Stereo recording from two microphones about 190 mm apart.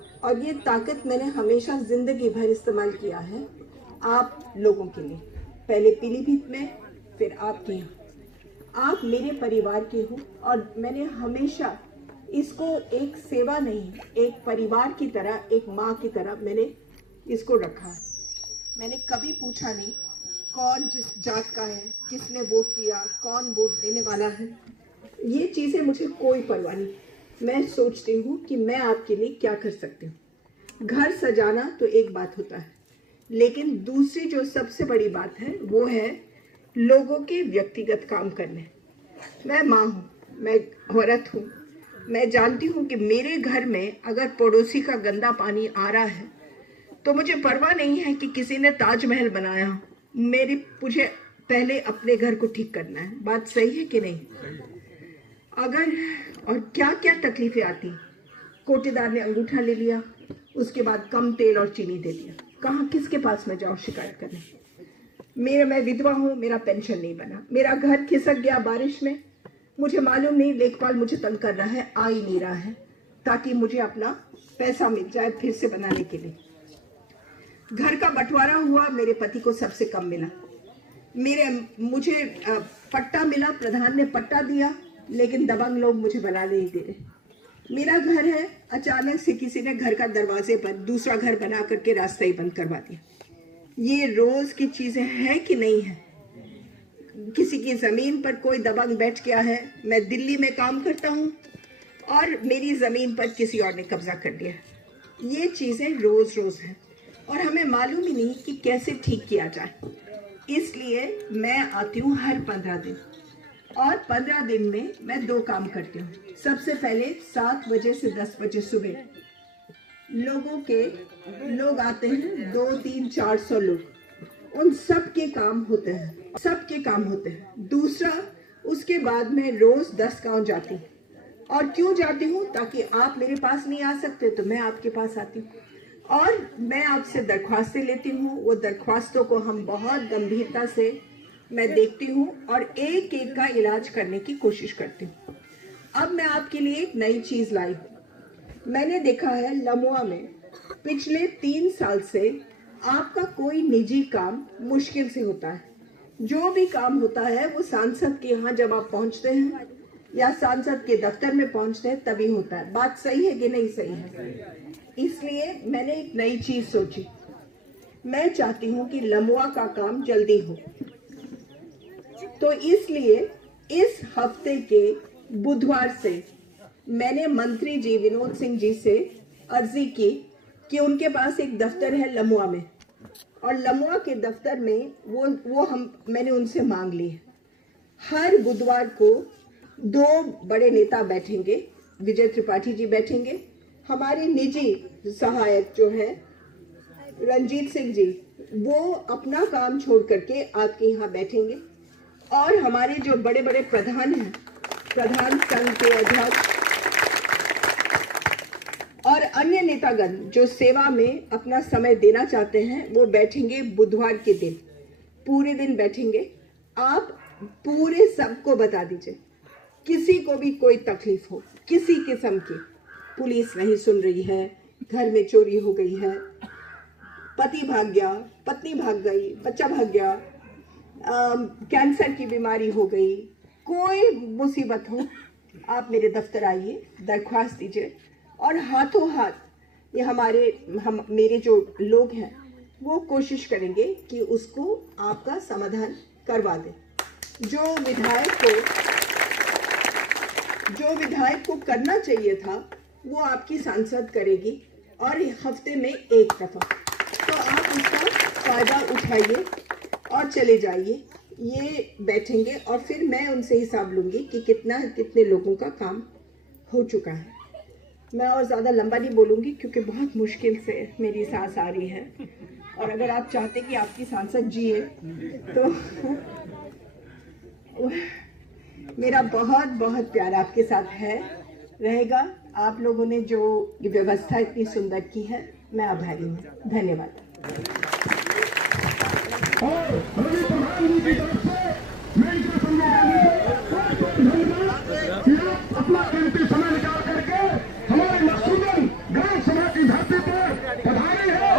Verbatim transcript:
और ये ताकत मैंने हमेशा ज़िंदगी भर इस्तेमाल किया है आप लोगों के लिए, पहले पीलीभीत में, फिर आपके यहाँ। आप मेरे परिवार के हो और मैंने हमेशा इसको एक सेवा नहीं, एक परिवार की तरह, एक माँ की तरह मैंने इसको रखा। मैंने कभी पूछा नहीं कौन जिस जात का है, किसने वोट दिया, कौन वोट देने वाला है, ये चीज़ें मुझे कोई परवाह नहीं। मैं सोचती हूँ कि मैं आपके लिए क्या कर सकती हूँ। घर सजाना तो एक बात होता है, लेकिन दूसरी जो सबसे बड़ी बात है वो है लोगों के व्यक्तिगत काम करने। मैं माँ हूँ, मैं औरत हूँ, मैं जानती हूँ कि मेरे घर में अगर पड़ोसी का गंदा पानी आ रहा है तो मुझे परवाह नहीं है कि किसी ने ताजमहल बनाया हो, मेरी मुझे पहले अपने घर को ठीक करना है। बात सही है कि नहीं? अगर और क्या क्या तकलीफें आती, कोटेदार ने अंगूठा ले लिया, उसके बाद कम तेल और चीनी दे दिया, कहाँ किसके पास मैं जाऊँ शिकायत करने? मेरा मैं विधवा हूँ, मेरा पेंशन नहीं बना, मेरा घर खिसक गया बारिश में, मुझे मालूम नहीं, लेखपाल मुझे तंग कर रहा है, आ ही नहीं रहा है ताकि मुझे अपना पैसा मिल जाए फिर से बनाने के लिए। घर का बंटवारा हुआ, मेरे पति को सबसे कम मिला, मेरे मुझे पट्टा मिला, प्रधान ने पट्टा दिया, लेकिन दबंग लोग मुझे बनाने नहीं दे रहे। मेरा घर है, अचानक से किसी ने घर का दरवाजे पर दूसरा घर बना करके रास्ता ही बंद करवा दिया। ये रोज की चीजें हैं कि नहीं है? किसी की जमीन पर कोई दबंग बैठ गया है, मैं दिल्ली में काम करता हूँ और मेरी जमीन पर किसी और ने कब्जा कर लिया। ये चीजें रोज रोज हैं और हमें मालूम ही नहीं कि कैसे ठीक किया जाए। इसलिए मैं आती हूँ हर पंद्रह दिन और पंद्रह दिन में मैं दो काम करती हूँ। सबसे पहले सात बजे से दस बजे सुबह लोगों के लोग आते हैं, दो तीन चार सौ लोग, उन सब के काम होते हैं, सबके काम होते हैं। दूसरा, उसके बाद मैं रोज दस गांव जाती हूँ। और क्यों जाती हूँ? ताकि आप मेरे पास नहीं आ सकते तो मैं आपके पास आती हूँ और मैं आपसे दरख्वास्तें लेती हूँ। वो दरख्वास्तों को हम बहुत गंभीरता से मैं देखती हूँ और एक एक का इलाज करने की कोशिश करती हूँ। अब मैं आपके लिए एक नई चीज़ लाई हूँ। मैंने देखा है लमुआ में पिछले तीन साल से आपका कोई निजी काम मुश्किल से होता है। जो भी काम होता है वो सांसद के यहाँ जब आप पहुँचते हैं या सांसद के दफ्तर में पहुँचते हैं तभी होता है। बात सही है कि नहीं सही है? इसलिए मैंने एक नई चीज़ सोची। मैं चाहती हूँ कि लम्बुआ का काम जल्दी हो, तो इसलिए इस हफ्ते के बुधवार से मैंने मंत्री जी विनोद सिंह जी से अर्जी की कि उनके पास एक दफ्तर है लम्बुआ में, और लम्बुआ के दफ्तर में वो वो हम मैंने उनसे मांग ली है। हर बुधवार को दो बड़े नेता बैठेंगे, विजय त्रिपाठी जी बैठेंगे, हमारे निजी सहायक जो है रंजीत सिंह जी, वो अपना काम छोड़ करके आपके यहाँ बैठेंगे, और हमारे जो बड़े बड़े प्रधान हैं, प्रधान संघ के अध्यक्ष और अन्य नेतागण जो सेवा में अपना समय देना चाहते हैं, वो बैठेंगे बुधवार के दिन, पूरे दिन बैठेंगे। आप पूरे सबको बता दीजिए, किसी को भी कोई तकलीफ हो, किसी किस्म की, पुलिस नहीं सुन रही है, घर में चोरी हो गई है, पति भाग गया, पत्नी भाग गई, बच्चा भाग गया, आ, कैंसर की बीमारी हो गई, कोई मुसीबत हो, आप मेरे दफ्तर आइए, दरख्वास्त दीजिए, और हाथों हाथ ये हमारे हम मेरे जो लोग हैं वो कोशिश करेंगे कि उसको आपका समाधान करवा दें। जो विधायक को जो विधायक को करना चाहिए था वो आपकी सांसद करेगी, और हफ्ते में एक दफ़ा, तो आप उसका फ़ायदा उठाइए और चले जाइए। ये बैठेंगे और फिर मैं उनसे हिसाब लूँगी कि कितना कितने लोगों का काम हो चुका है। मैं और ज़्यादा लंबा नहीं बोलूँगी क्योंकि बहुत मुश्किल से मेरी सांस आ रही है, और अगर आप चाहते कि आपकी सांसद जिए तो मेरा बहुत बहुत प्यार आपके साथ है, रहेगा। आप लोगों ने जो व्यवस्था इतनी सुंदर की है, मैं आभारी हूँ। धन्यवाद। अपना कीमती समय निकाल करके हमारे मकसूदन ग्राम सभा की धरती पर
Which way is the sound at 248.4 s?
45° left (ahead or behind).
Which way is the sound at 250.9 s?
60° left (ahead or behind).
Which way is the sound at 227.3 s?
40° left (ahead or behind).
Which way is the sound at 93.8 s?
40° left (ahead or behind).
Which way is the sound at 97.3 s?
40° left (ahead or behind).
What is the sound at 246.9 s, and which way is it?
Clapping, 40° right (ahead or behind).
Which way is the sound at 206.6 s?
60° left (ahead or behind).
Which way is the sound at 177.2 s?
45° left (ahead or behind).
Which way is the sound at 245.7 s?
40° left (ahead or behind).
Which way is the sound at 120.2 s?
50° left (ahead or behind).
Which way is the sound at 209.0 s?
55° left (ahead or behind).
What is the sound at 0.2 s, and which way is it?
A woman's voice, 40° left (ahead or behind).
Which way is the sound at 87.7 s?
45° left (ahead or behind).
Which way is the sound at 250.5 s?
45° left (ahead or behind).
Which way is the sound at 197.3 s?
55° left (ahead or behind).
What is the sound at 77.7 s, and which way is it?
A woman's voice, 40° left (ahead or behind).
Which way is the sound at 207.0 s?
40° left (ahead or behind).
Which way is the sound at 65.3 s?
50° left (ahead or behind).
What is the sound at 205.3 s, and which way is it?
Speech, 40° left (ahead or behind).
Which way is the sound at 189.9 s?
55° left (ahead or behind).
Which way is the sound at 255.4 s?
55° left (ahead or behind).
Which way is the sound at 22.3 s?
40° left (ahead or behind).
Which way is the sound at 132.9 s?
45° left (ahead or behind).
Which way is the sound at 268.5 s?
55° left (ahead or behind).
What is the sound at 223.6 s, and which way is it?
A woman's voice, 40° left (ahead or behind).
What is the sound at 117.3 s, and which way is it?
A woman's voice, 50° left (ahead or behind).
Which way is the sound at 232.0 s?
45° left (ahead or behind).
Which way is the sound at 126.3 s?
45° left (ahead or behind).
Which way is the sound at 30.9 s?
45° left (ahead or behind).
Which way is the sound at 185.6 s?
50° left (ahead or behind).